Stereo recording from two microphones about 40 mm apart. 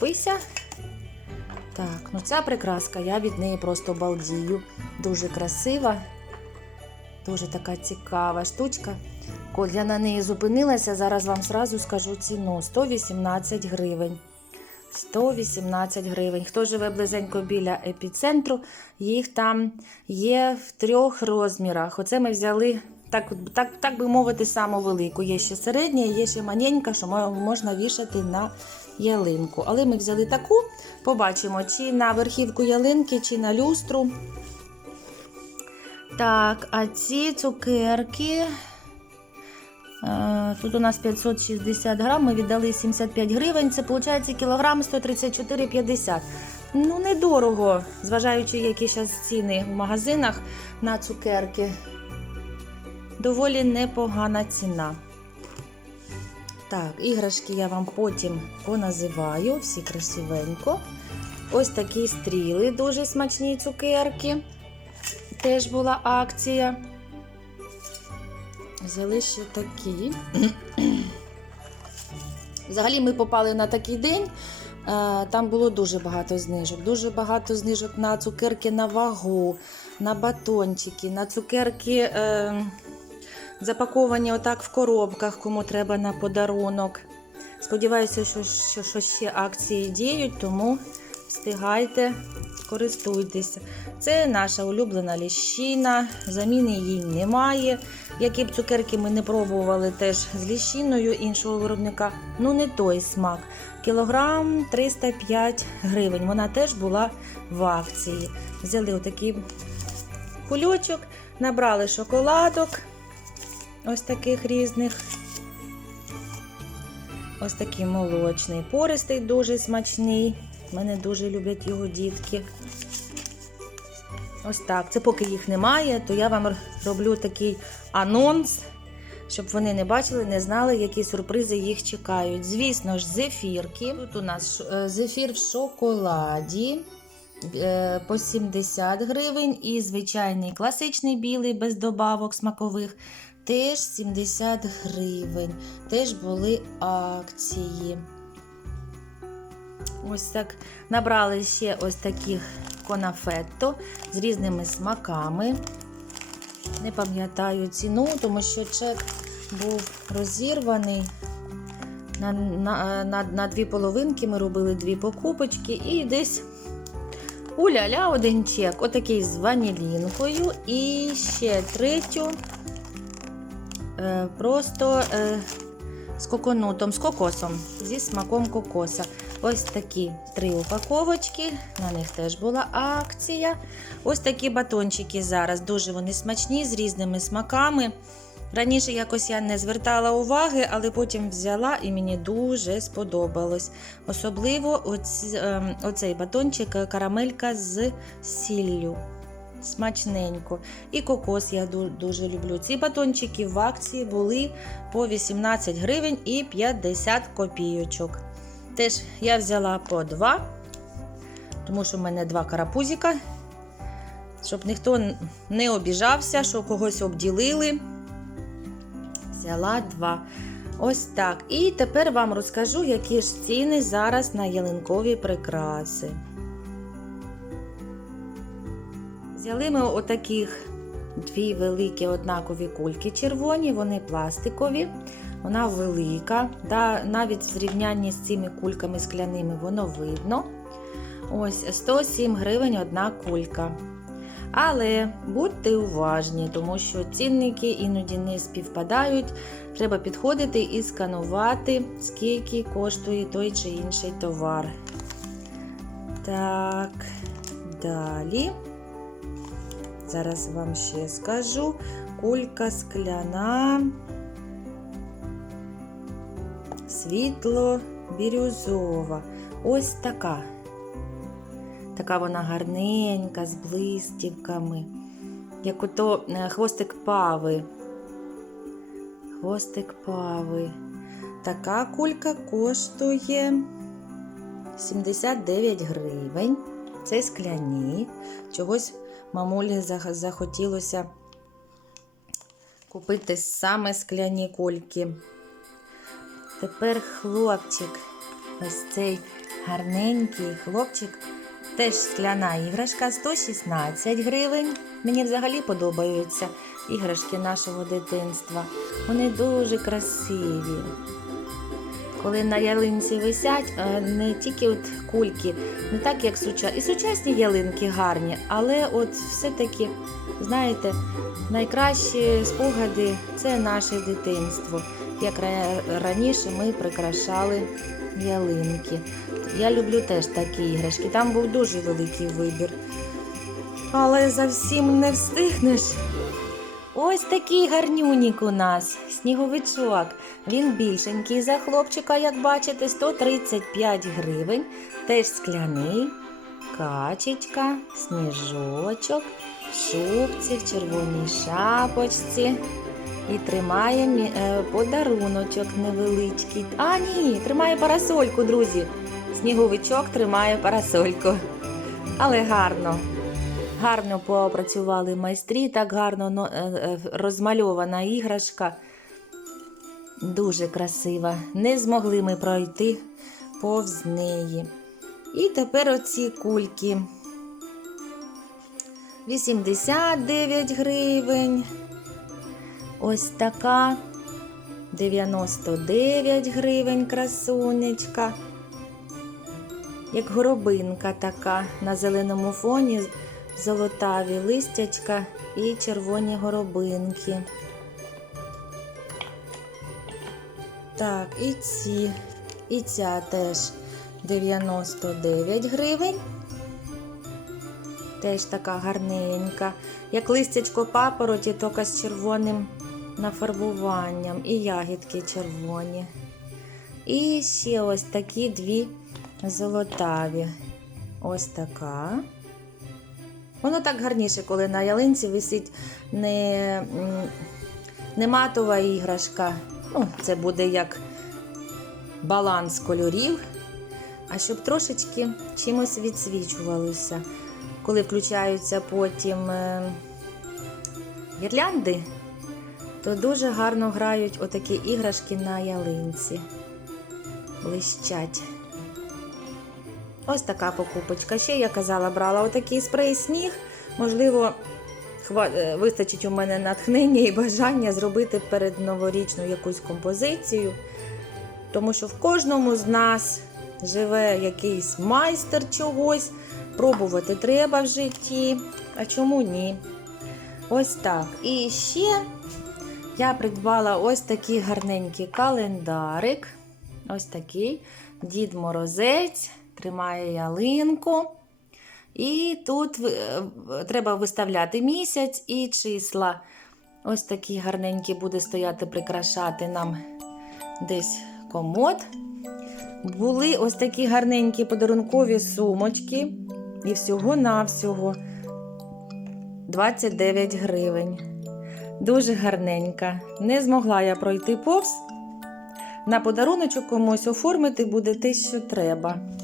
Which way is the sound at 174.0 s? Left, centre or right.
Left.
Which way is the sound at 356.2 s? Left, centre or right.
Left.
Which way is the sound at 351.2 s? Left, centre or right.
Left.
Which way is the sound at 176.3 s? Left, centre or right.
Centre.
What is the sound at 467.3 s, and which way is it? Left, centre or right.
Speech, left.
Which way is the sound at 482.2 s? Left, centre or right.
Left.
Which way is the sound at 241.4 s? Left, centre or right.
Left.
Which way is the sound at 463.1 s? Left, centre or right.
Left.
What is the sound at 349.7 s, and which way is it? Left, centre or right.
Music, left.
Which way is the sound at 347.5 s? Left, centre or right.
Left.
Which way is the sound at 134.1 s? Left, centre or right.
Left.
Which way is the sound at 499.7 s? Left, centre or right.
Left.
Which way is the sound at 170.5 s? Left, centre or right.
Left.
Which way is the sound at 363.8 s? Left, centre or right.
Left.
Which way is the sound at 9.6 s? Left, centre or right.
Left.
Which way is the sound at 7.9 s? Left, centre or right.
Left.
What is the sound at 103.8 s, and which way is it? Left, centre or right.
Jingle bell, left.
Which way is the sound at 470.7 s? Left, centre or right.
Left.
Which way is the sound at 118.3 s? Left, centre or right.
Left.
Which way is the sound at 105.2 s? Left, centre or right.
Left.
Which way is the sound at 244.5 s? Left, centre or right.
Left.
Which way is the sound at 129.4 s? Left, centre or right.
Centre.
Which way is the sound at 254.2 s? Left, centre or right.
Left.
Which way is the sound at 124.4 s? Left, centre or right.
Left.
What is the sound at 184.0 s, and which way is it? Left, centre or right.
Speech, centre.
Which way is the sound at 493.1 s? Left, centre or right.
Left.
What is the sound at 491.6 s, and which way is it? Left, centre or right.
A woman's voice, left.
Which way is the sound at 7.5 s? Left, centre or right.
Left.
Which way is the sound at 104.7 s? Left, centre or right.
Left.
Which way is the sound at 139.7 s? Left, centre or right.
Left.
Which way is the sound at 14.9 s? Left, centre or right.
Left.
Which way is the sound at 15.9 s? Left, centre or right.
Left.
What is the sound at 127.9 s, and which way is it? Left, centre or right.
A woman's voice, left.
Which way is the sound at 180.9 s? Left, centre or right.
Left.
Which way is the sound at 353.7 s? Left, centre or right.
Left.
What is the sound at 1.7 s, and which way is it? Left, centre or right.
Speech, left.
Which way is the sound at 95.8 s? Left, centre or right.
Centre.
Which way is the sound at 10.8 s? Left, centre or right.
Left.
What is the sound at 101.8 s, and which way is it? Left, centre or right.
Speech, left.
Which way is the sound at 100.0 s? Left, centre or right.
Left.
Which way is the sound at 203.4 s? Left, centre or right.
Left.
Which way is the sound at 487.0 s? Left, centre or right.
Left.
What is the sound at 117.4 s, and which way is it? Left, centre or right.
Speech, left.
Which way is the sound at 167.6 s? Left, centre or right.
Left.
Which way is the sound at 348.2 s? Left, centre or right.
Left.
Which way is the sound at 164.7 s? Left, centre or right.
Left.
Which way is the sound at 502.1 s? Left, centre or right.
Left.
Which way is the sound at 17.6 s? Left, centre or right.
Left.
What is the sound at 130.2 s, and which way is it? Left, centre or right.
A woman's voice, left.